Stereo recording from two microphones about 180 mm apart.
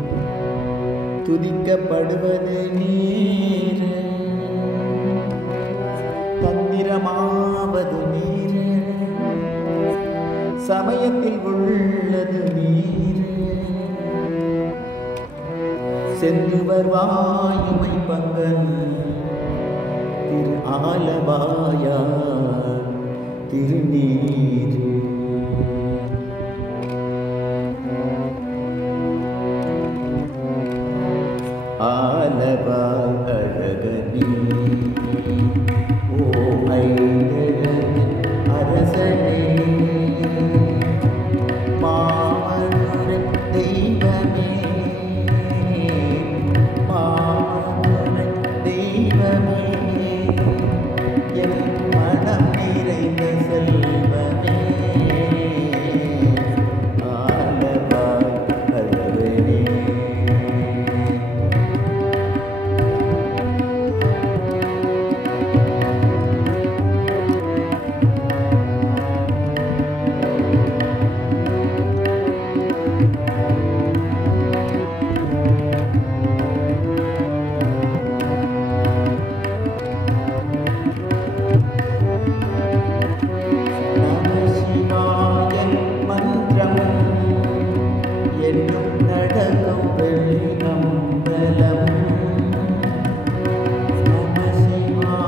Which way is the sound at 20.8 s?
20° right (ahead or behind).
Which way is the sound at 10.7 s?
20° right (ahead or behind).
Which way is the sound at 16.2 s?
15° right (ahead or behind).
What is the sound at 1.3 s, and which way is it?
Music, 25° right (ahead or behind).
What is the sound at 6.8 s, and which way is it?
Music, 20° right (ahead or behind).